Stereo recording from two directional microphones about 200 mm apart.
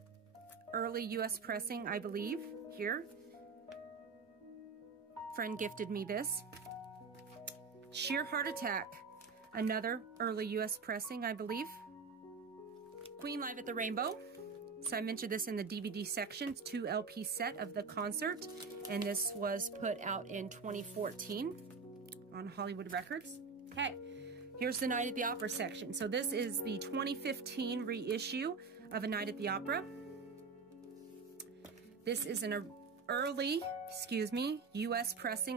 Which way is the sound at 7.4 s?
60° right (ahead or behind).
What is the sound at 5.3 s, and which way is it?
Speech, 45° right (ahead or behind).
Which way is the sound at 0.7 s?
45° right (ahead or behind).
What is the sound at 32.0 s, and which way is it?
Speech, 55° right (ahead or behind).